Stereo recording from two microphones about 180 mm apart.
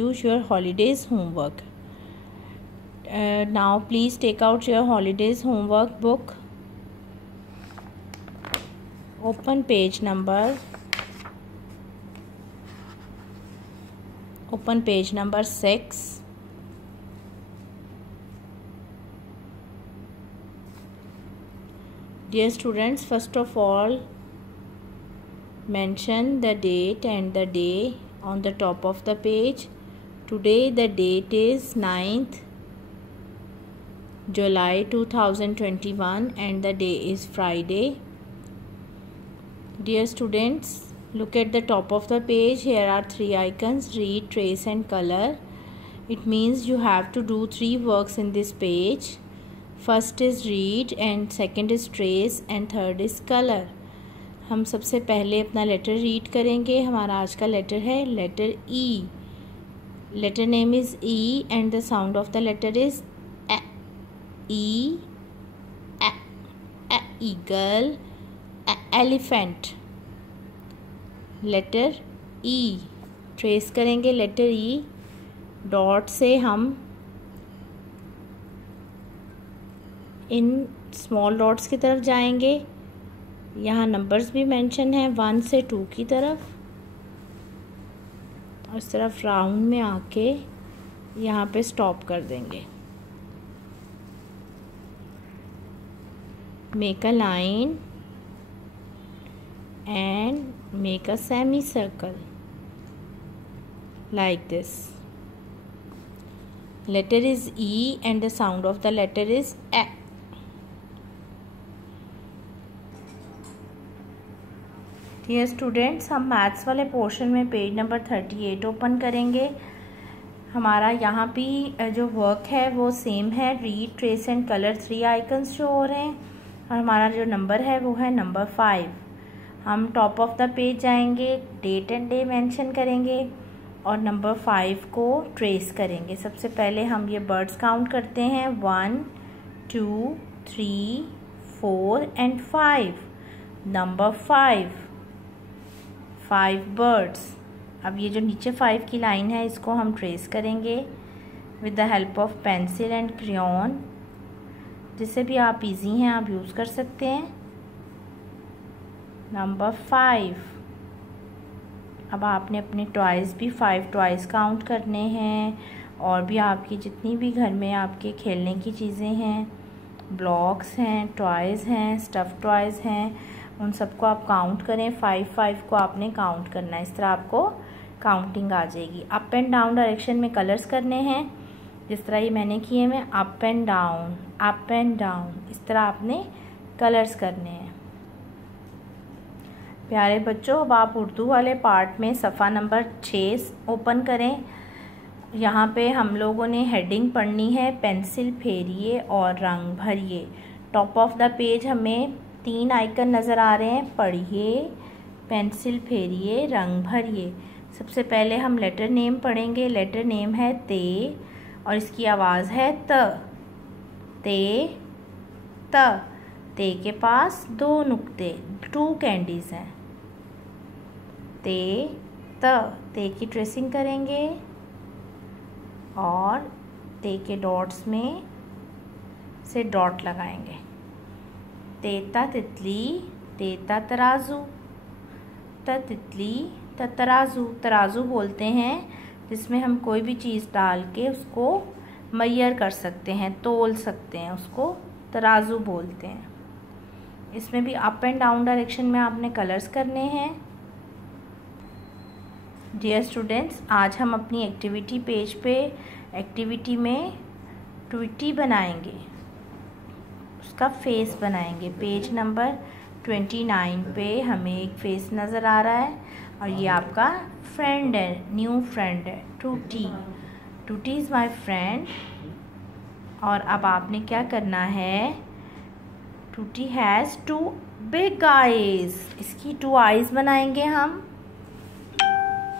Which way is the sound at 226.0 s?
15° left (ahead or behind).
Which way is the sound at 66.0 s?
35° left (ahead or behind).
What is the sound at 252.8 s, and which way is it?
A woman's voice, 10° left (ahead or behind).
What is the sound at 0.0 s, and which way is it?
Speech, 35° left (ahead or behind).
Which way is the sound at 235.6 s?
10° left (ahead or behind).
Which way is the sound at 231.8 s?
10° left (ahead or behind).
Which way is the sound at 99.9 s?
40° left (ahead or behind).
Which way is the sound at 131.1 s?
40° left (ahead or behind).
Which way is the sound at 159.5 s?
10° left (ahead or behind).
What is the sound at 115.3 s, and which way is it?
A woman's voice, 15° left (ahead or behind).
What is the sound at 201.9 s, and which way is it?
Speech, 40° left (ahead or behind).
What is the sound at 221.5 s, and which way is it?
A woman's voice, 5° left (ahead or behind).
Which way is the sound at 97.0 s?
35° left (ahead or behind).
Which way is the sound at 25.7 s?
35° left (ahead or behind).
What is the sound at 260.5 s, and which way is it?
A woman's voice, 5° left (ahead or behind).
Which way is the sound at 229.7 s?
10° left (ahead or behind).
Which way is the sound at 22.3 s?
35° left (ahead or behind).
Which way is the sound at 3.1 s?
35° left (ahead or behind).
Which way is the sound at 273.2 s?
10° left (ahead or behind).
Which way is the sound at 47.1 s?
30° left (ahead or behind).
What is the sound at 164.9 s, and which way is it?
A woman's voice, 5° left (ahead or behind).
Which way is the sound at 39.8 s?
35° left (ahead or behind).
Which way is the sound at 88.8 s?
35° left (ahead or behind).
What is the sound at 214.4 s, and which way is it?
A woman's voice, 5° left (ahead or behind).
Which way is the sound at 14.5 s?
35° left (ahead or behind).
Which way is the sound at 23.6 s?
35° left (ahead or behind).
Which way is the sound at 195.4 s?
10° left (ahead or behind).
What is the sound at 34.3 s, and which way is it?
A woman's voice, 35° left (ahead or behind).